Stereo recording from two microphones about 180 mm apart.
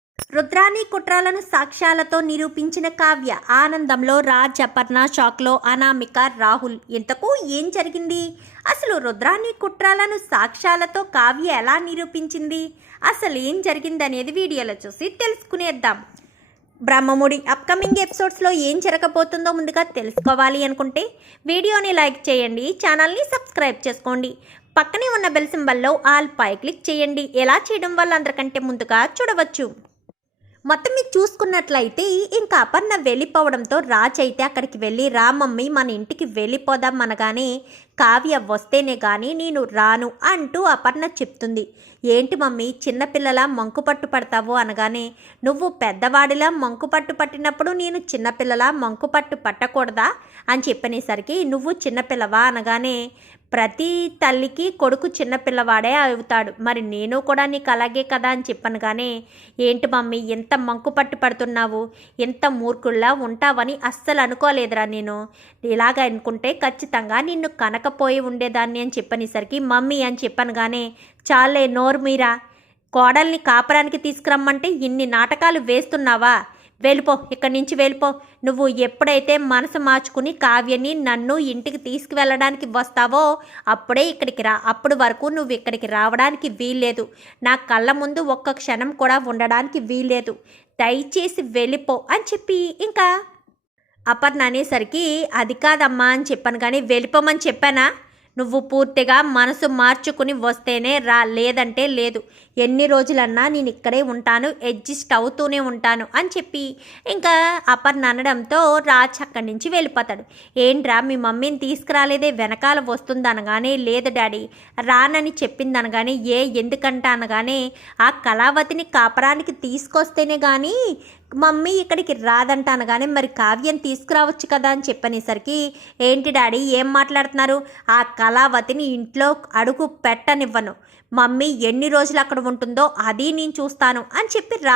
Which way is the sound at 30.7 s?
15° right (ahead or behind).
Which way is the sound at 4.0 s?
40° right (ahead or behind).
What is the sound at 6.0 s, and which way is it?
A woman's voice, 15° right (ahead or behind).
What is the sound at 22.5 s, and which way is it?
A woman's voice, 5° right (ahead or behind).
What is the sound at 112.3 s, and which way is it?
A woman's voice, 10° right (ahead or behind).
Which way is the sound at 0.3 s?
10° right (ahead or behind).